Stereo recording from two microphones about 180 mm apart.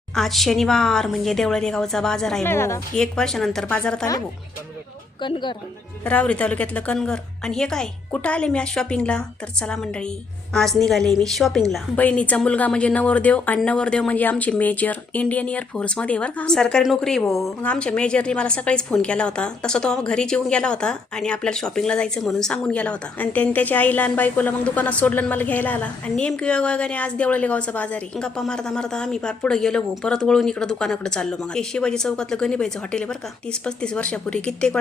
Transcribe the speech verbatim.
आज शनिवार म्हणजे देवळाली गावचा बाजार आहे भाऊ. एक वर्षानंतर बाजारात आले भाऊ. कनगर, रावरी तालुक्यातलं कनगर. आणि हे काय, कुठं आले मी आज शॉपिंगला? तर चला मंडळी, आज निघाले मी शॉपिंगला. बहिणीचा मुलगा म्हणजे नवरदेव आणि नवरदेव म्हणजे आमचे मेजर इंडियन एअरफोर्स मध्ये बरं का, सरकारी नोकरी भाऊ. मग आमच्या मेजरने मला सकाळीच फोन केला होता. तसं तो घरीच येऊन गेला होता आणि आपल्याला शॉपिंगला जायचं म्हणून सांगून गेला होता. आणि त्यांनी त्याच्या आईला आणि बायकोला मग दुकानात सोडलं, मला घ्यायला आला. आणि नेमकी योगायोगाने आज देवळाली गावचा बाजार आहे. गप्पा मारता मारता आम्ही फार पुढे गेलो भाऊ. परत वळून इकडे दुकानाकडे चाललो. मग हे शिवाजी चौकातलं गणिबाईचं हॉटेल आहे बरं का. तीस पस्तीस वर्षापूर्वी कित्येक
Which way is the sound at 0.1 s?
Centre (ahead or behind).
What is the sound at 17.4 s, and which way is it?
A woman's voice, 5° left (ahead or behind).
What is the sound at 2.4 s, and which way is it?
Speech, 15° left (ahead or behind).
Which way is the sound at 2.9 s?
5° left (ahead or behind).